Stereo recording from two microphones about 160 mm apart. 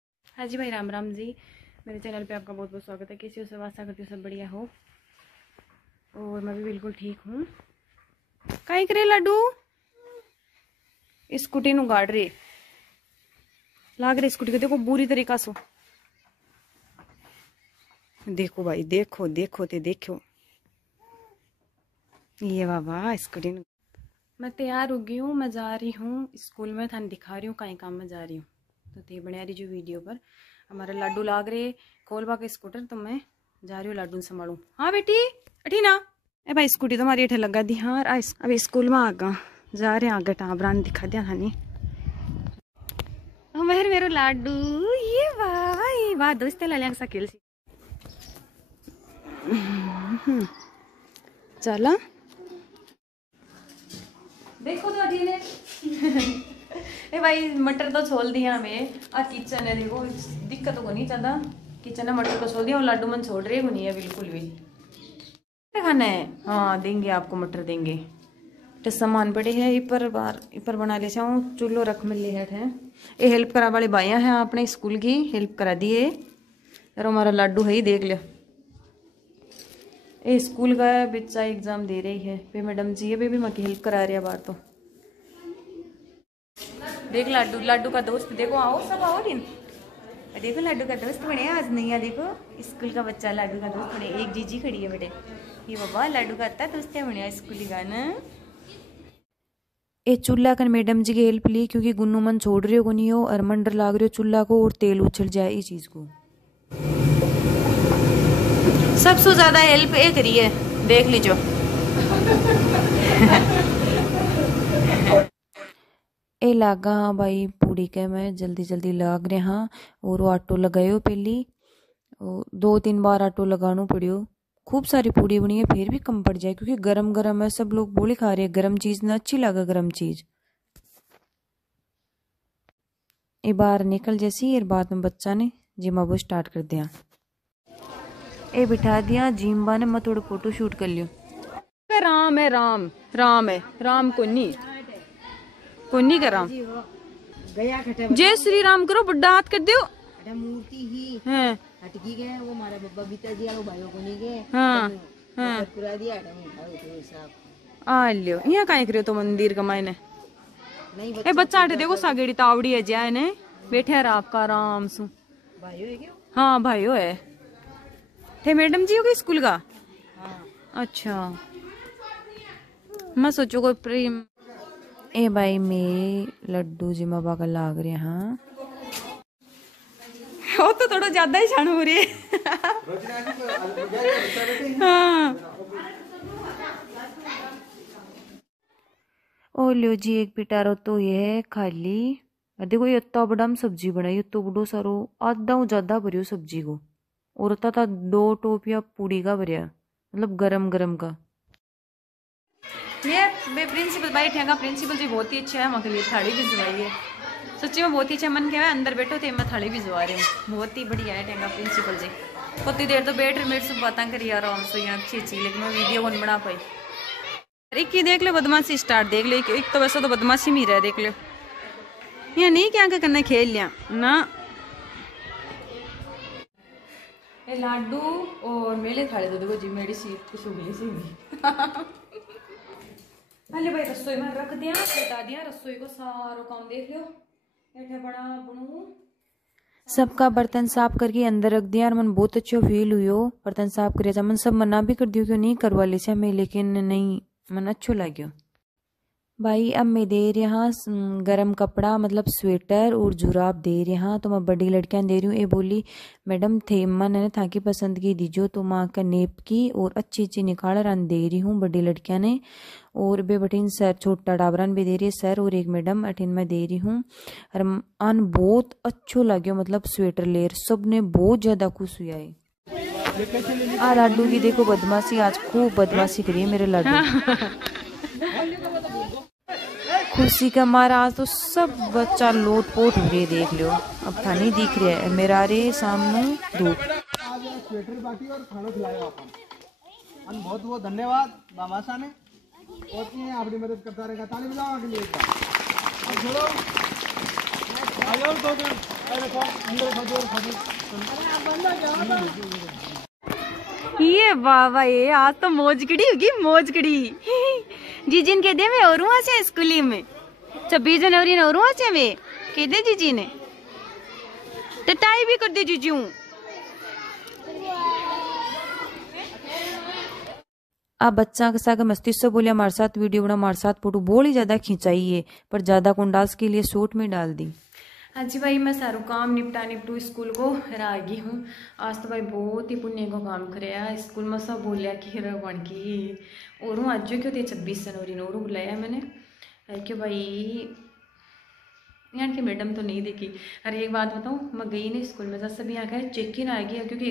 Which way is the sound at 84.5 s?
25° left (ahead or behind).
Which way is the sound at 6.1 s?
Centre (ahead or behind).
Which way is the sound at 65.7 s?
10° left (ahead or behind).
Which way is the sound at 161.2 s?
5° right (ahead or behind).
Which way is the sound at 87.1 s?
5° left (ahead or behind).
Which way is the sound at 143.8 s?
15° left (ahead or behind).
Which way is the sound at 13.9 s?
15° left (ahead or behind).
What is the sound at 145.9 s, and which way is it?
Speech, 5° right (ahead or behind).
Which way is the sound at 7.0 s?
10° right (ahead or behind).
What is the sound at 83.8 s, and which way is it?
Speech, 10° left (ahead or behind).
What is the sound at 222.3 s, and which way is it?
Speech, 5° right (ahead or behind).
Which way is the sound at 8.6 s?
5° right (ahead or behind).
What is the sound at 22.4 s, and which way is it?
Speech, 5° left (ahead or behind).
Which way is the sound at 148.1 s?
Centre (ahead or behind).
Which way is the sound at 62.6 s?
5° left (ahead or behind).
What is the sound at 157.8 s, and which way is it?
A woman's voice, 10° right (ahead or behind).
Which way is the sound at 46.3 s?
5° left (ahead or behind).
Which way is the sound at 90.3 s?
20° left (ahead or behind).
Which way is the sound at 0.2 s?
Centre (ahead or behind).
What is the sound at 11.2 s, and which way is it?
Speech, 10° left (ahead or behind).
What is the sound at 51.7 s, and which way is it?
A woman's voice, centre (ahead or behind).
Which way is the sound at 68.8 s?
Centre (ahead or behind).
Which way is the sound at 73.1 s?
15° right (ahead or behind).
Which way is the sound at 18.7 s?
5° left (ahead or behind).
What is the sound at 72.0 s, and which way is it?
A woman's voice, 25° right (ahead or behind).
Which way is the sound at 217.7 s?
5° left (ahead or behind).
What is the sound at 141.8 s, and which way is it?
Speech, 15° left (ahead or behind).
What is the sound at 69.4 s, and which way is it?
A woman's voice, centre (ahead or behind).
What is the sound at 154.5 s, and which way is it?
Speech, centre (ahead or behind).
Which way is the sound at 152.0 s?
65° left (ahead or behind).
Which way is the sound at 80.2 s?
10° right (ahead or behind).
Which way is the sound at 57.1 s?
5° left (ahead or behind).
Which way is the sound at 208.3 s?
Centre (ahead or behind).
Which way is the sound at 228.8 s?
30° left (ahead or behind).